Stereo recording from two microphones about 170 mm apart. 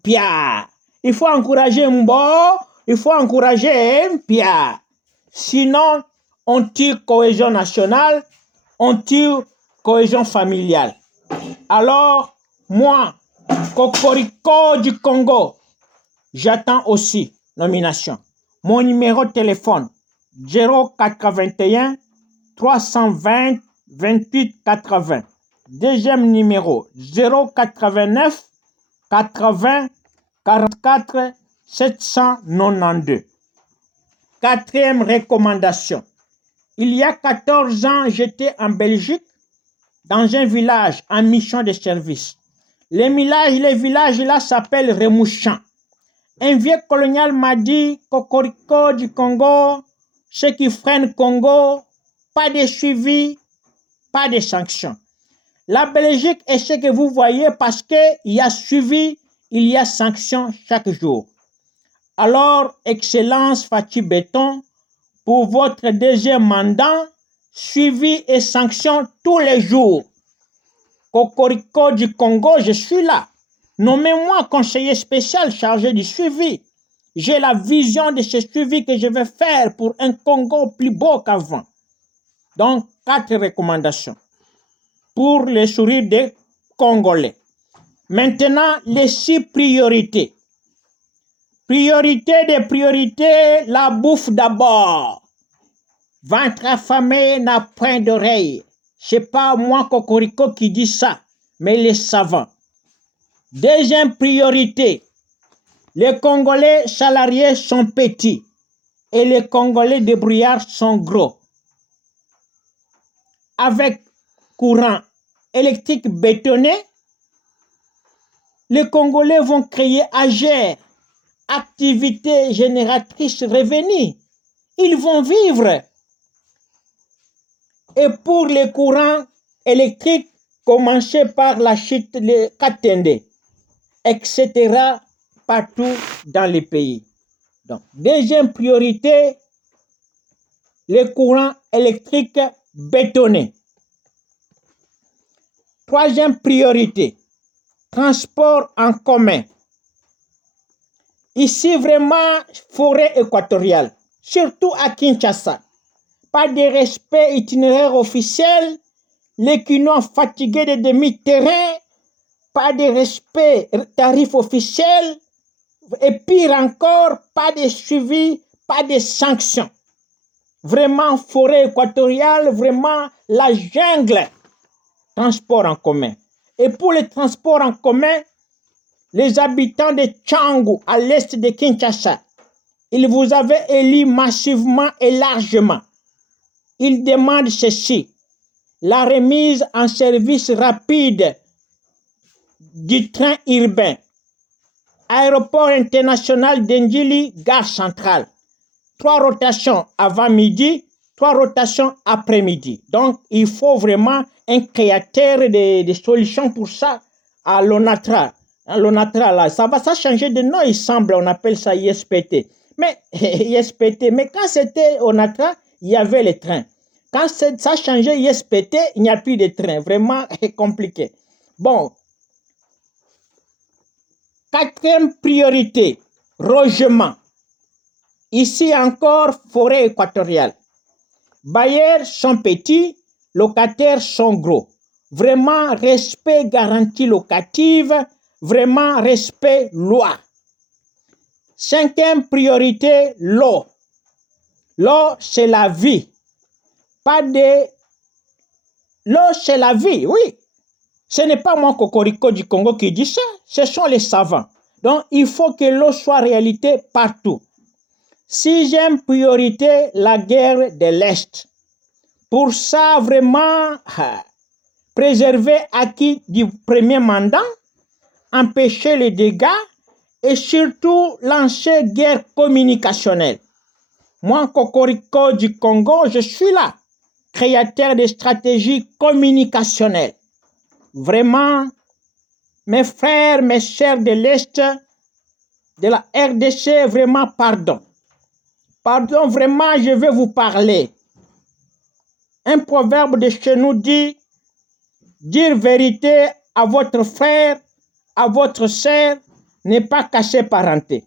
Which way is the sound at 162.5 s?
20° left (ahead or behind).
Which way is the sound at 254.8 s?
25° left (ahead or behind).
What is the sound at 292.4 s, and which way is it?
Speech, 25° left (ahead or behind).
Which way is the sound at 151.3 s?
25° left (ahead or behind).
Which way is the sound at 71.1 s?
20° left (ahead or behind).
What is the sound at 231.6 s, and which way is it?
Speech, 25° left (ahead or behind).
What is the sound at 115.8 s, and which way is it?
Speech, 25° left (ahead or behind).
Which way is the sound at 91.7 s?
30° left (ahead or behind).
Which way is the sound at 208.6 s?
25° left (ahead or behind).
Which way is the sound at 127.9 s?
25° left (ahead or behind).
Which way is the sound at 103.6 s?
30° left (ahead or behind).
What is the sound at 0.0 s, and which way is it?
Speech, 25° left (ahead or behind).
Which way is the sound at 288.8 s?
20° left (ahead or behind).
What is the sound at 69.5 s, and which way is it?
Speech, 25° left (ahead or behind).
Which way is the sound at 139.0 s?
20° left (ahead or behind).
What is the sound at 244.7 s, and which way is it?
Speech, 25° left (ahead or behind).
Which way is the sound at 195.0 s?
25° left (ahead or behind).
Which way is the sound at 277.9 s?
25° left (ahead or behind).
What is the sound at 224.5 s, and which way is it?
Speech, 25° left (ahead or behind).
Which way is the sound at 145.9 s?
25° left (ahead or behind).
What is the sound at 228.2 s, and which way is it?
Speech, 25° left (ahead or behind).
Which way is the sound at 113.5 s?
25° left (ahead or behind).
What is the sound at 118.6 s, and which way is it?
Speech, 25° left (ahead or behind).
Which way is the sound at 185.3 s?
25° left (ahead or behind).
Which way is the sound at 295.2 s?
25° left (ahead or behind).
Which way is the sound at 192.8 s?
25° left (ahead or behind).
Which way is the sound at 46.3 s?
25° left (ahead or behind).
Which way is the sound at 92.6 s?
30° left (ahead or behind).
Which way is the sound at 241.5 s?
25° left (ahead or behind).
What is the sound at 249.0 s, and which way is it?
Speech, 20° left (ahead or behind).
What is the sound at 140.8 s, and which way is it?
Speech, 20° left (ahead or behind).